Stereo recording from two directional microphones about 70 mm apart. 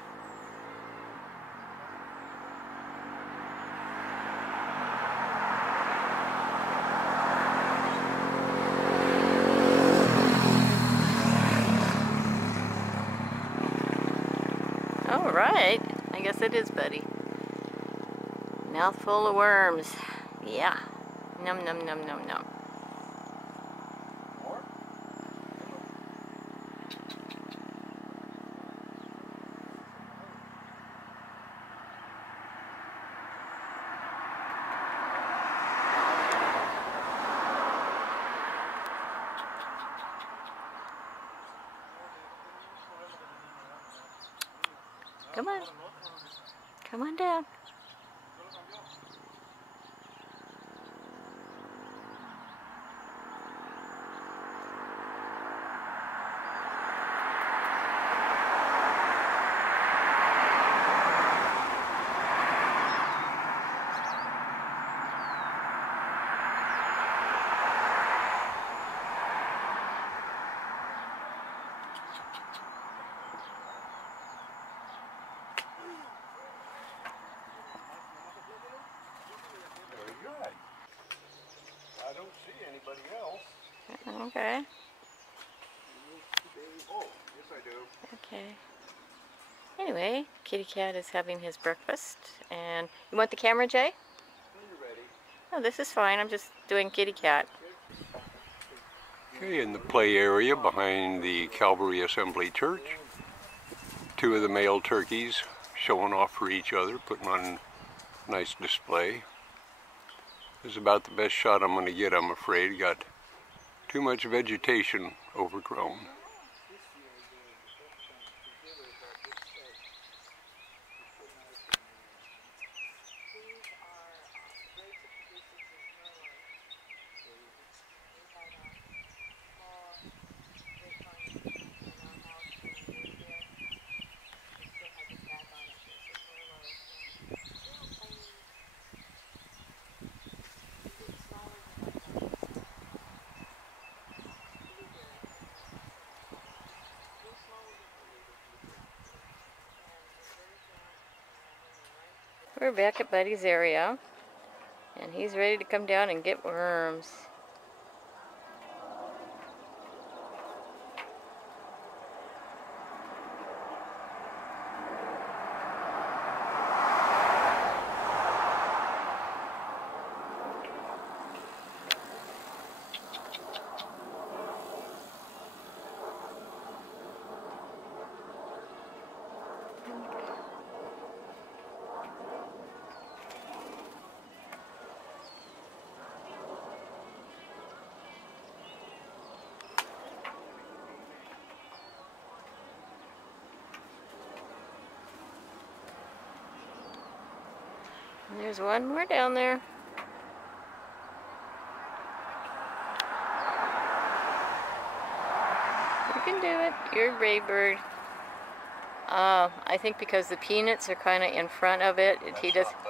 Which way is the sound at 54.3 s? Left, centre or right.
Right.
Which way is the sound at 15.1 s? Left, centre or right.
Centre.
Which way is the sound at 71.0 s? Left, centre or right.
Left.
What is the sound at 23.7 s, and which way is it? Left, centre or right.
Vehicle, left.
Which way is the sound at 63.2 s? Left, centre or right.
Left.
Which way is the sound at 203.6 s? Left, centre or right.
Right.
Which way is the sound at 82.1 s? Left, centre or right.
Left.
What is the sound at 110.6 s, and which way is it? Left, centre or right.
Speech, centre.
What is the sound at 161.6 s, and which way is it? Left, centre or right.
Vehicle, left.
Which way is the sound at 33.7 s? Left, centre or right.
Left.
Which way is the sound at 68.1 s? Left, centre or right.
Centre.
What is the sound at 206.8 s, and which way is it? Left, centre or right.
Speech, centre.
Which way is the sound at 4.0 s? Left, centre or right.
Right.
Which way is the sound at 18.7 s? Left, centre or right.
Centre.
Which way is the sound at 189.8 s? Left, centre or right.
Left.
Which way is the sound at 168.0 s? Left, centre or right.
Right.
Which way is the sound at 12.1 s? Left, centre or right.
Left.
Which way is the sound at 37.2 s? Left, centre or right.
Right.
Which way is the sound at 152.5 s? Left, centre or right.
Centre.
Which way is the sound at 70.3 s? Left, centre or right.
Left.